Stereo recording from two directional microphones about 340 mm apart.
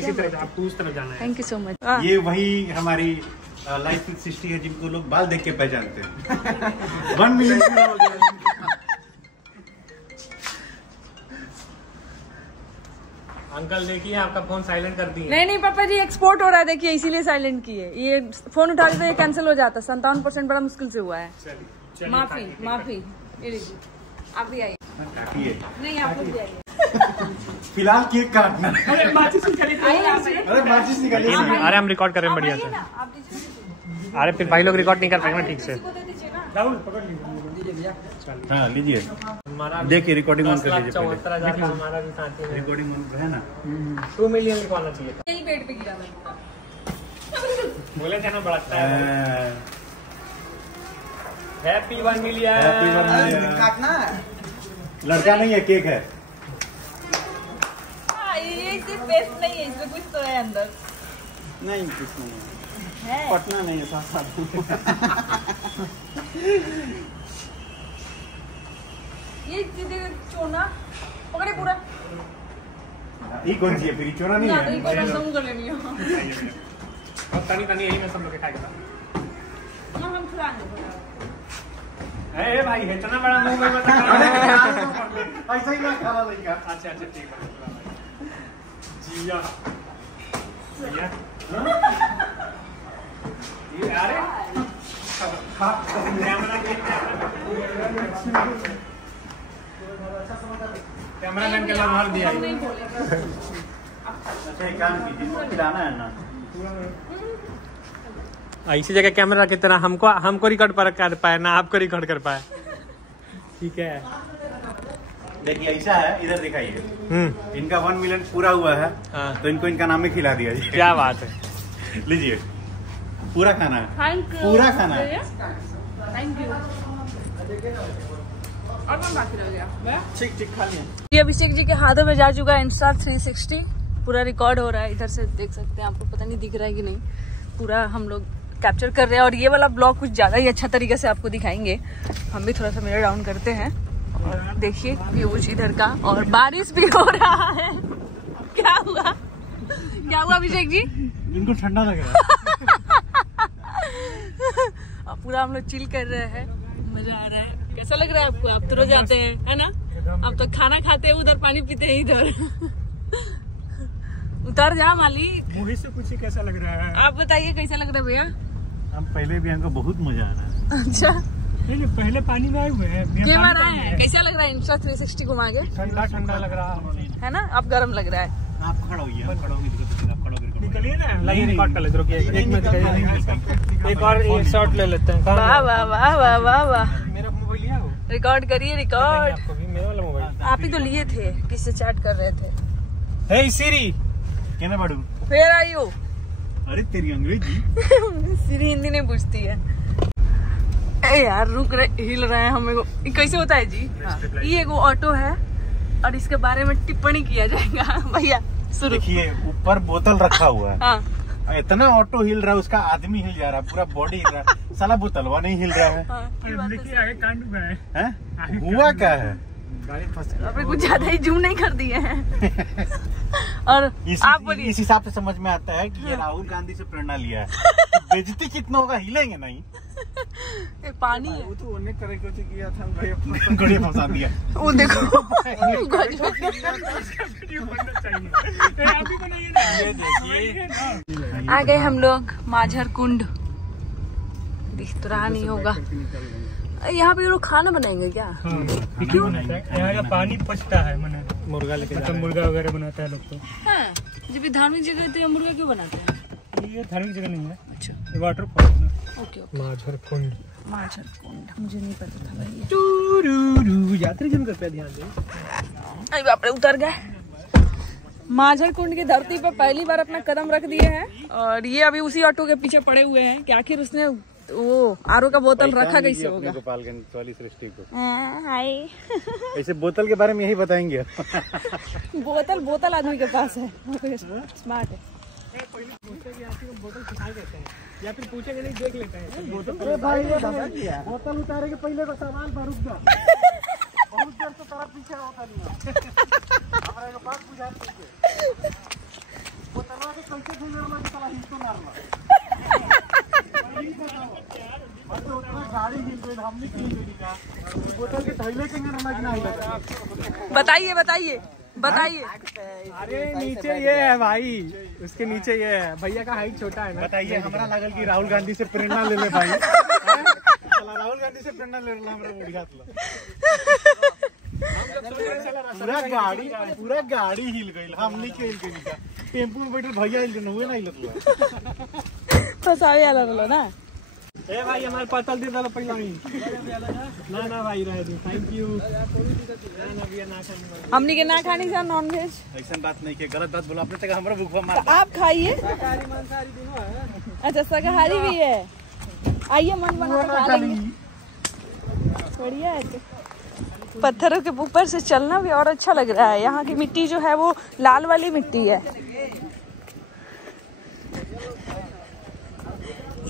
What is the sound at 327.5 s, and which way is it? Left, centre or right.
Speech, right.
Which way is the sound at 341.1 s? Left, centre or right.
Centre.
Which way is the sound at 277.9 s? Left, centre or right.
Centre.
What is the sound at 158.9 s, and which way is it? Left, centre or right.
Speech, centre.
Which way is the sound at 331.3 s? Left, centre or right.
Centre.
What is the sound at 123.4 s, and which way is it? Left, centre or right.
A man's voice, right.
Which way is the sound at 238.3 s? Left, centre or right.
Centre.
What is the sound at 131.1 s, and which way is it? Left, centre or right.
A man's voice, centre.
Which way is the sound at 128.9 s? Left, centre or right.
Right.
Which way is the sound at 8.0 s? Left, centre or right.
Centre.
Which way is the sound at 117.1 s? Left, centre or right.
Centre.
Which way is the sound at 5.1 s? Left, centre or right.
Left.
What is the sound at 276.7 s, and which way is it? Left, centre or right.
A man's voice, centre.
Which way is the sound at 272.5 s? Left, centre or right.
Centre.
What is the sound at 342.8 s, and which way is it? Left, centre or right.
Speech, right.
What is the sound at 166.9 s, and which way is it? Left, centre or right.
Speech, centre.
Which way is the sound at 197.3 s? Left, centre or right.
Centre.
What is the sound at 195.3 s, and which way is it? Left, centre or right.
Speech, centre.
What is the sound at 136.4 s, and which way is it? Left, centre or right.
Speech, centre.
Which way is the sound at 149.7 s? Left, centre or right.
Centre.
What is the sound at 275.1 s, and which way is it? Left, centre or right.
A man's voice, centre.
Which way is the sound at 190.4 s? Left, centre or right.
Centre.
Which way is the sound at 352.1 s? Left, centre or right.
Centre.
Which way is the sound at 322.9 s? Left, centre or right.
Centre.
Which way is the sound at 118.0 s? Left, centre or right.
Centre.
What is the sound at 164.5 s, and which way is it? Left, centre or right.
Speech, centre.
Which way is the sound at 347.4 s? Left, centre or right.
Centre.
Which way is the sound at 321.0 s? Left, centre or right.
Right.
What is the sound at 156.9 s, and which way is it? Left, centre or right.
Speech, centre.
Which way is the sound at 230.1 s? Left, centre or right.
Centre.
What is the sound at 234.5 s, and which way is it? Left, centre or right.
Speech, centre.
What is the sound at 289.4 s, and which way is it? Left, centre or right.
A man's voice, centre.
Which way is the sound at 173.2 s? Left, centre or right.
Centre.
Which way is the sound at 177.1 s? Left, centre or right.
Centre.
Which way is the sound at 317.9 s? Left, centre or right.
Right.